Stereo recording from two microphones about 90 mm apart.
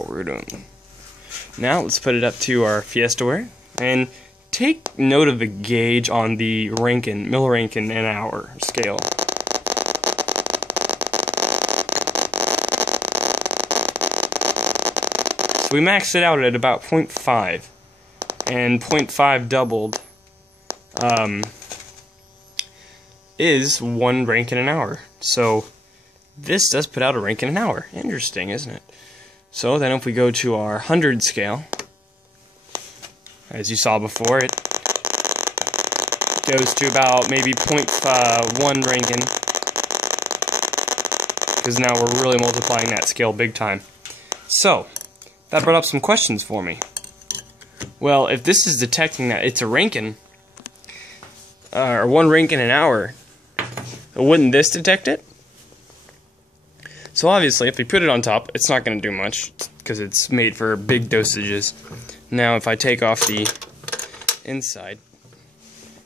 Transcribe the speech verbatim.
what we're doing. Now let's put it up to our Fiestaware and take note of the gauge on the Rankine, Millirankin an hour scale. So we maxed it out at about zero point five, and zero point five doubled um, is one Rankine an hour. So this does put out a Rankine an hour. Interesting, isn't it? So then if we go to our one hundred scale, as you saw before, it goes to about maybe zero point one Rankine, because now we're really multiplying that scale big time. So that brought up some questions for me. Well, if this is detecting that it's a Rankine, uh, or one Rankine an hour, wouldn't this detect it? So obviously, if we put it on top, it's not going to do much, because it's made for big dosages. Now, if I take off the inside,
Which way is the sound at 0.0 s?
Centre (ahead or behind).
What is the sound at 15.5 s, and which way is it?
Shuffling cards, 25° right (ahead or behind).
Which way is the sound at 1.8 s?
Centre (ahead or behind).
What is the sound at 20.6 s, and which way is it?
Hum, 25° right (ahead or behind).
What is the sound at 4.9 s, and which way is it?
Speech, 5° left (ahead or behind).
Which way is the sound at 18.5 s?
5° right (ahead or behind).